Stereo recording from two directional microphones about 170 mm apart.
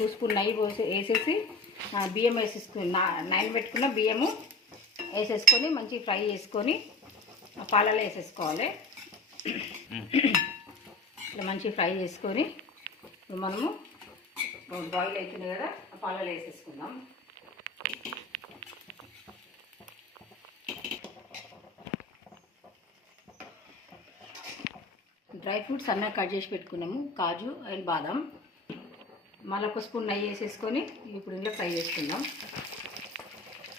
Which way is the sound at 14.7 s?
15° left (ahead or behind).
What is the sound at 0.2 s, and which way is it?
Speech, 25° left (ahead or behind).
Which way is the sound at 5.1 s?
20° left (ahead or behind).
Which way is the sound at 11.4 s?
45° left (ahead or behind).